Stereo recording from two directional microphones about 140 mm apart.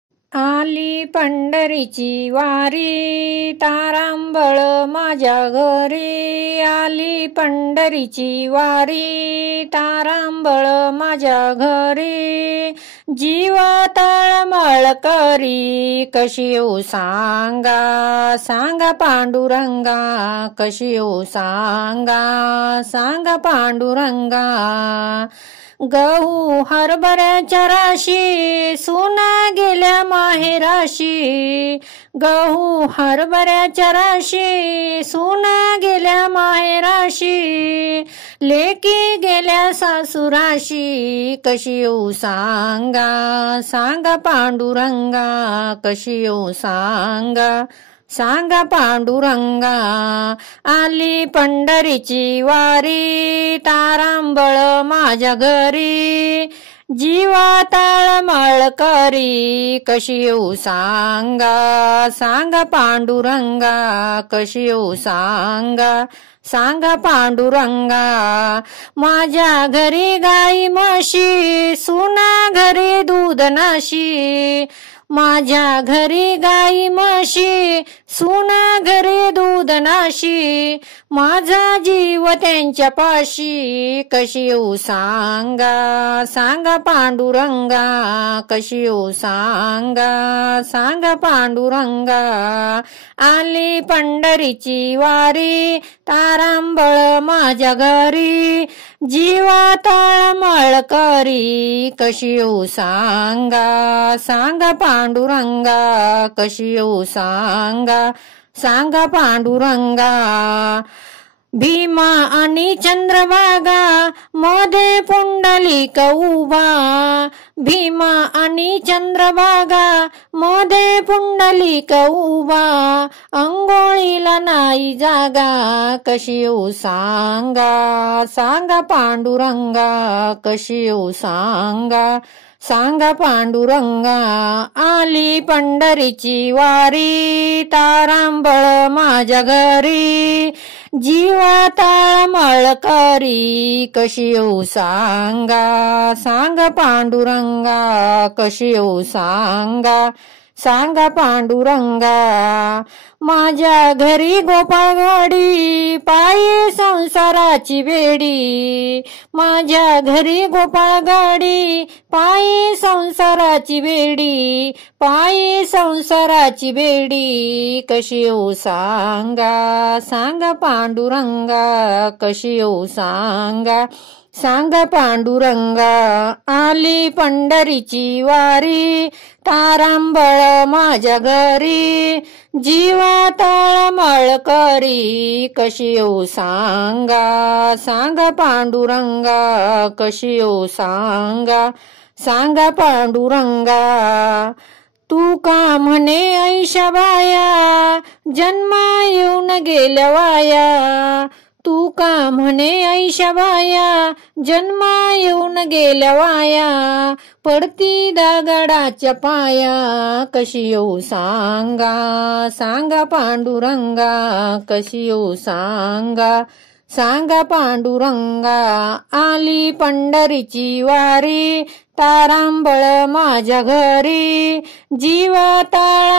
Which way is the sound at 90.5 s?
70° right (ahead or behind).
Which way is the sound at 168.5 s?
45° right (ahead or behind).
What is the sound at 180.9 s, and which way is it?
Speech, 50° right (ahead or behind).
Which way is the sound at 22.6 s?
55° right (ahead or behind).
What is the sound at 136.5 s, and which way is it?
Speech, 60° right (ahead or behind).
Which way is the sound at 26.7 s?
65° right (ahead or behind).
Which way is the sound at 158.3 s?
45° right (ahead or behind).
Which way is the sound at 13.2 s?
55° right (ahead or behind).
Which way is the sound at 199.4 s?
45° right (ahead or behind).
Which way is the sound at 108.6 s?
65° right (ahead or behind).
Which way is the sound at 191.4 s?
45° right (ahead or behind).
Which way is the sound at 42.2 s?
85° right.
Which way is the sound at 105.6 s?
65° right (ahead or behind).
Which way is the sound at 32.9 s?
65° right (ahead or behind).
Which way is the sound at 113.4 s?
70° right (ahead or behind).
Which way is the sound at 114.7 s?
65° right (ahead or behind).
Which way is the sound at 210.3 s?
40° right (ahead or behind).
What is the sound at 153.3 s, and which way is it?
Speech, 50° right (ahead or behind).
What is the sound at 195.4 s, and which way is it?
Speech, 50° right (ahead or behind).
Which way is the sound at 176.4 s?
50° right (ahead or behind).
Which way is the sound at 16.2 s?
55° right (ahead or behind).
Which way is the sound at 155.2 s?
50° right (ahead or behind).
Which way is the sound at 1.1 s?
55° right (ahead or behind).